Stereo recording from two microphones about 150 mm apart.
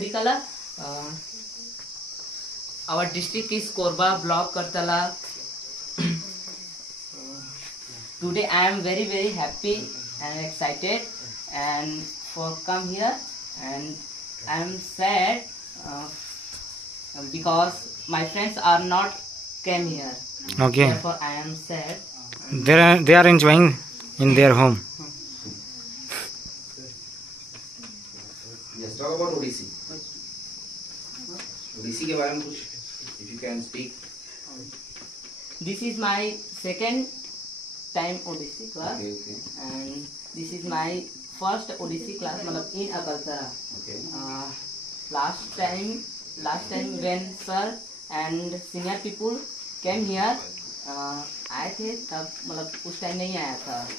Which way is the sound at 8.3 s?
35° left (ahead or behind).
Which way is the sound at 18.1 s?
40° left (ahead or behind).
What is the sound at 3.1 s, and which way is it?
Speech, 30° left (ahead or behind).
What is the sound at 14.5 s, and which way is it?
Speech, 40° left (ahead or behind).